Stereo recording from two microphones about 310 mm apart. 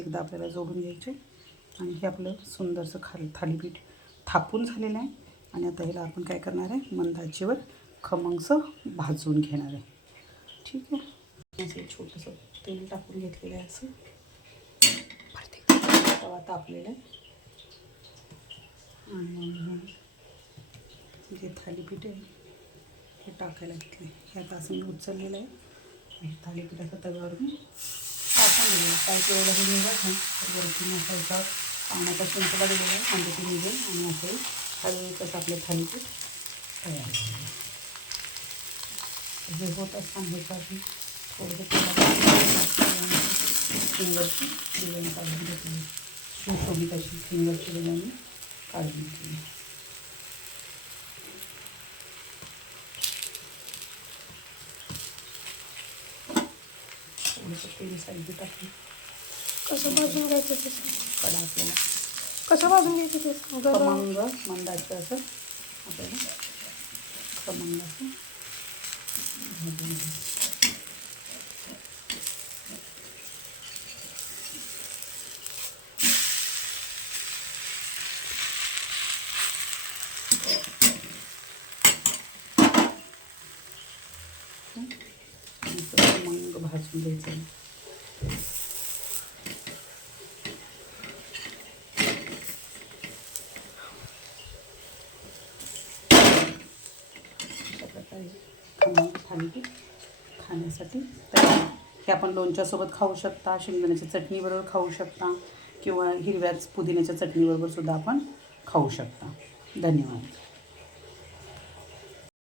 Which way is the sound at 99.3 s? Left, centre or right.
Right.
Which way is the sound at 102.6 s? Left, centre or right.
Centre.